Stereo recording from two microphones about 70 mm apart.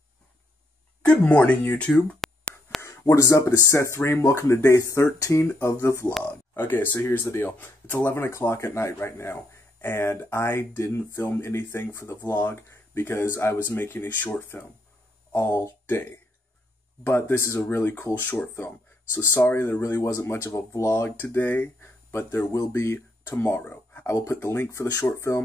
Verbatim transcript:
Good morning, YouTube. What is up? It is Seth Ream. Welcome to day thirteen of the vlog. Okay, so here's the deal. It's eleven o'clock at night right now, and I didn't film anything for the vlog because I was making a short film all day. But this is a really cool short film. So sorry there really wasn't much of a vlog today, but there will be tomorrow. I will put the link for the short film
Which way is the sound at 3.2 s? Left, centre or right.
Left.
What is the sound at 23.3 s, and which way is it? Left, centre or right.
Speech, left.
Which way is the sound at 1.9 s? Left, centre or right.
Centre.